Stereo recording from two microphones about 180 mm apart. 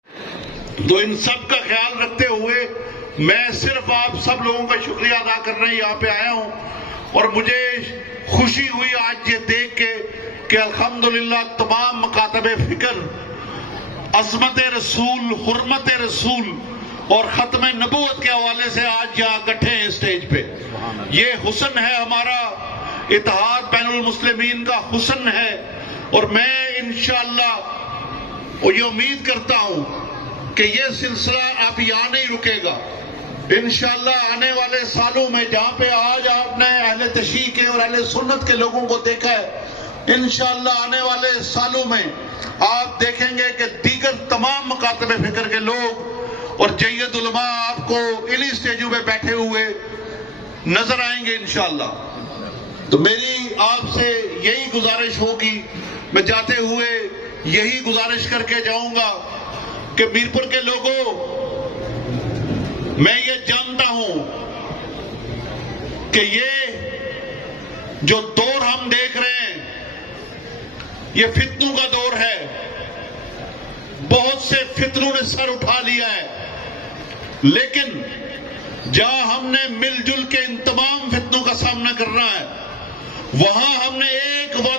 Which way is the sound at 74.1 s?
50° left (ahead or behind).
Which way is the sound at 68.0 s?
45° left (ahead or behind).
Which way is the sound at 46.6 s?
5° left (ahead or behind).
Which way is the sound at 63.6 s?
45° left (ahead or behind).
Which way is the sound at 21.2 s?
50° left (ahead or behind).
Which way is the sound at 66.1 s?
45° left (ahead or behind).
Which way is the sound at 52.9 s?
30° left (ahead or behind).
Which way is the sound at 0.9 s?
50° left (ahead or behind).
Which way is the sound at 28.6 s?
55° left (ahead or behind).